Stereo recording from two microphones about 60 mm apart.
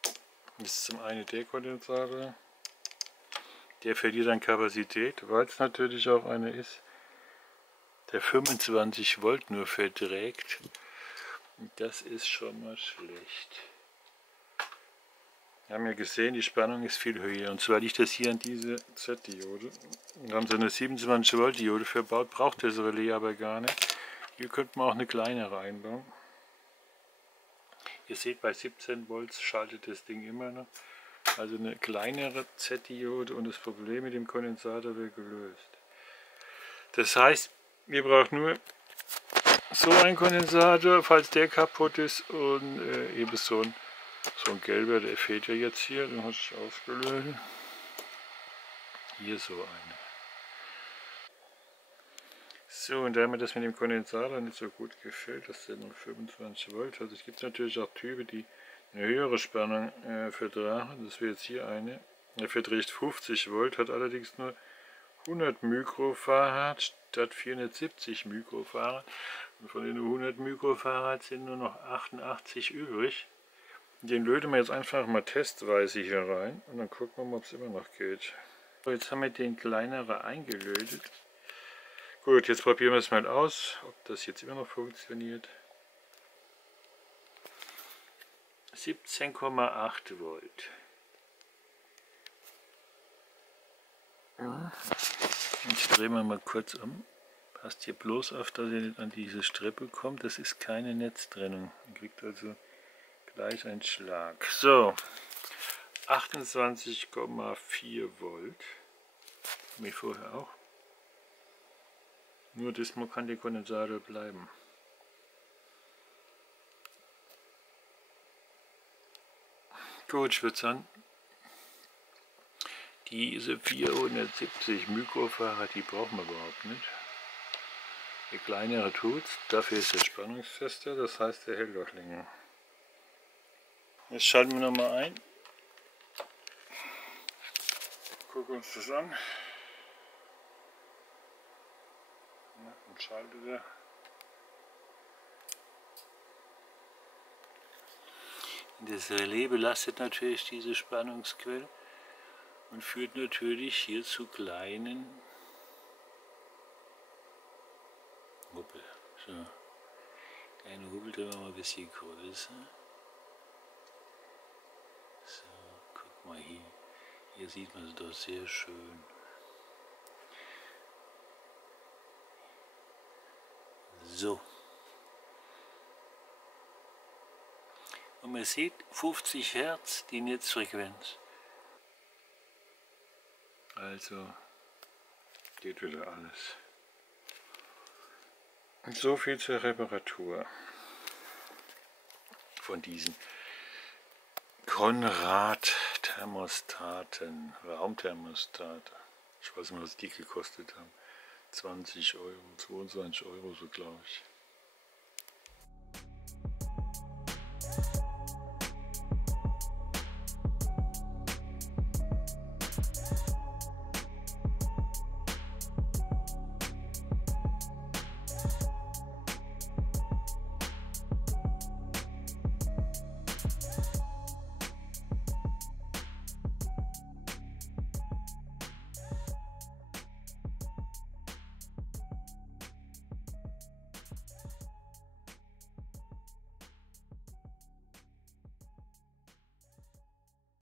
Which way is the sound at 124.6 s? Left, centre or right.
Left.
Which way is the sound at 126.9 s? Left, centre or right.
Left.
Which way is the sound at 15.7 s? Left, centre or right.
Centre.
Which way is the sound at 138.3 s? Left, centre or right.
Centre.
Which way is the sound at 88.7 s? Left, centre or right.
Centre.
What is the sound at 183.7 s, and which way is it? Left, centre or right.
Speech, centre.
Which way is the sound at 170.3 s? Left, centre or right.
Centre.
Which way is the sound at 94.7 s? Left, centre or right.
Left.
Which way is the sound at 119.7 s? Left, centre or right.
Centre.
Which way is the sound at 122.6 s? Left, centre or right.
Centre.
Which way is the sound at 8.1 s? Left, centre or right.
Centre.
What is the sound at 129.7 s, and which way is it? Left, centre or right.
Speech, centre.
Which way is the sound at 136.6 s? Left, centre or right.
Centre.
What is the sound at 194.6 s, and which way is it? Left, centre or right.
Speech, centre.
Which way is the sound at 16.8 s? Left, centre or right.
Centre.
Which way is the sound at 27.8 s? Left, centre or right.
Centre.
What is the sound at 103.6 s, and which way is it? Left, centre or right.
Speech, right.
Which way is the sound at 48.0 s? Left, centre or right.
Left.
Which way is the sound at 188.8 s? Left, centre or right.
Centre.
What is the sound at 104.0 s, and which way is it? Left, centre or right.
Speech, centre.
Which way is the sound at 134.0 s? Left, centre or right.
Centre.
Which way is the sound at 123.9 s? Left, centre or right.
Left.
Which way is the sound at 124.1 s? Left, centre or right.
Left.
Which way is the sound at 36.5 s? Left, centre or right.
Centre.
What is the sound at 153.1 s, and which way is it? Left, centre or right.
Speech, centre.